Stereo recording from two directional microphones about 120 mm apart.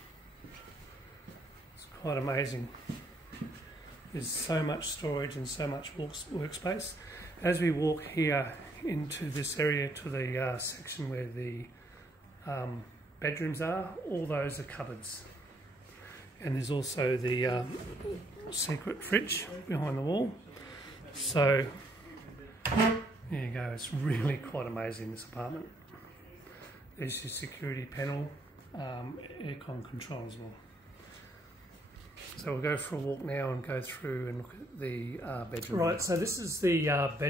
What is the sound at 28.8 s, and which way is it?
Speech, 40° left (ahead or behind).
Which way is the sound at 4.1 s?
30° left (ahead or behind).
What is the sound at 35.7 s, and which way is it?
Speech, 25° right (ahead or behind).